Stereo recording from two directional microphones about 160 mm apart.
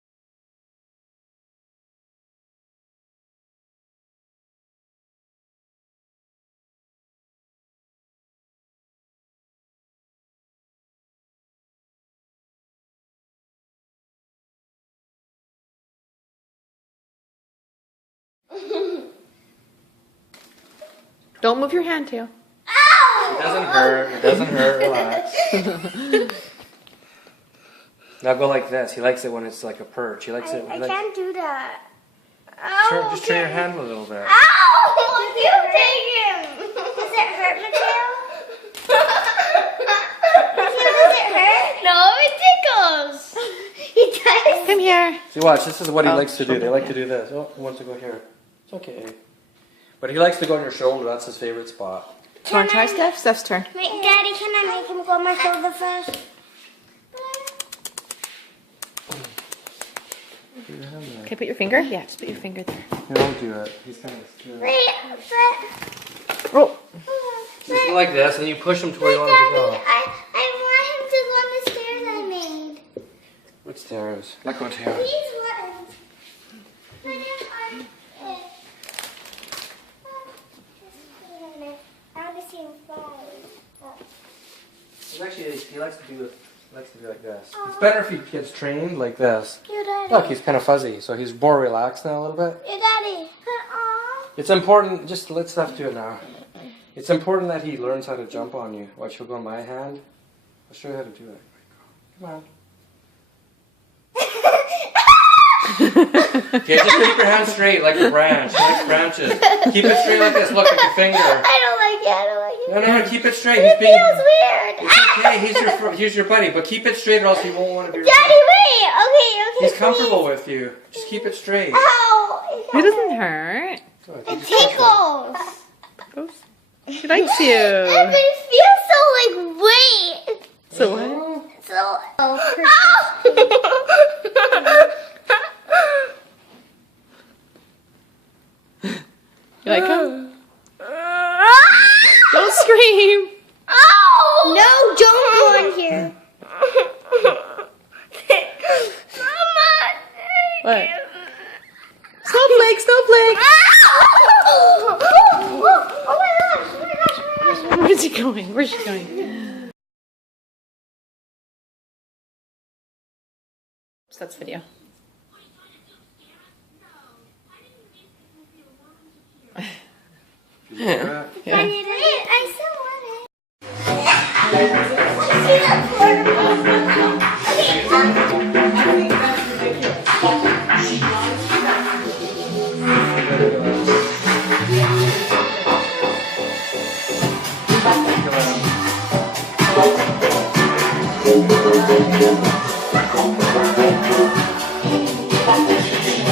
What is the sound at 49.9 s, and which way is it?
A woman's voice, 10° left (ahead or behind).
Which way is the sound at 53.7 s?
30° right (ahead or behind).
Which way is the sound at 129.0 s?
Centre (ahead or behind).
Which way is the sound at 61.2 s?
10° left (ahead or behind).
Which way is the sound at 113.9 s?
10° left (ahead or behind).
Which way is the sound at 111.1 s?
15° left (ahead or behind).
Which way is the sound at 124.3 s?
45° left (ahead or behind).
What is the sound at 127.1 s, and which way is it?
A child's voice, 5° left (ahead or behind).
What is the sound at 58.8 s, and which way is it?
Bird, 20° left (ahead or behind).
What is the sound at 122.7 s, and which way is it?
A child's voice, 10° left (ahead or behind).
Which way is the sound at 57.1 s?
20° left (ahead or behind).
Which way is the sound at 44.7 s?
5° left (ahead or behind).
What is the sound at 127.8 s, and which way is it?
A child's voice, 20° left (ahead or behind).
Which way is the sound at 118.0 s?
10° left (ahead or behind).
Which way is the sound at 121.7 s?
20° left (ahead or behind).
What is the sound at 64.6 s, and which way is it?
A child's voice, 65° left (ahead or behind).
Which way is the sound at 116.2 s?
55° right (ahead or behind).